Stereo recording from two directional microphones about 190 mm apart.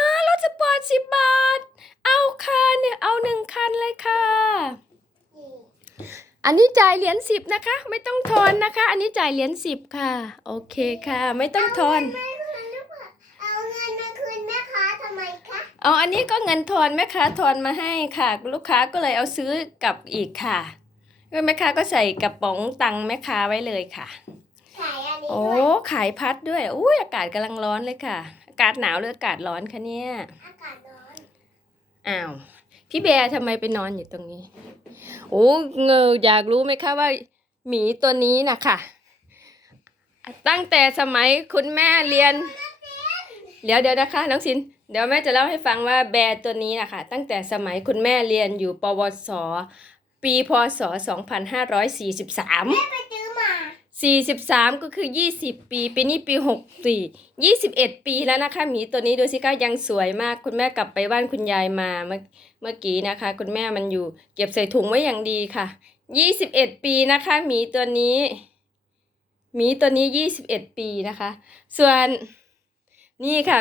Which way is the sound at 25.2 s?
Centre (ahead or behind).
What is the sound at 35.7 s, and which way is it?
Speech, 30° right (ahead or behind).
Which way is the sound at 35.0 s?
10° right (ahead or behind).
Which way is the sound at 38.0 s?
15° right (ahead or behind).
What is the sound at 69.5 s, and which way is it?
A woman's voice, 5° right (ahead or behind).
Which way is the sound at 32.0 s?
Centre (ahead or behind).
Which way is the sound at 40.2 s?
5° right (ahead or behind).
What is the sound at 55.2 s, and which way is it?
A woman's voice, 10° right (ahead or behind).